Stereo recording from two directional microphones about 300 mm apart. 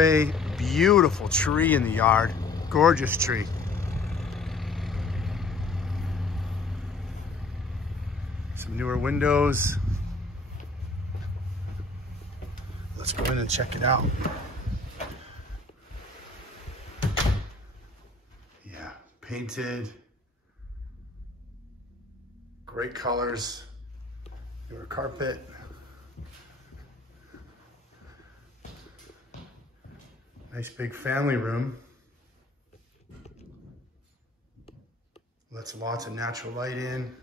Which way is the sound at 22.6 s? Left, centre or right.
Centre.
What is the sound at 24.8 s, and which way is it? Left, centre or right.
Speech, centre.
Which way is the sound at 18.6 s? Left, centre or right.
Centre.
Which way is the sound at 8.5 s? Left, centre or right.
Centre.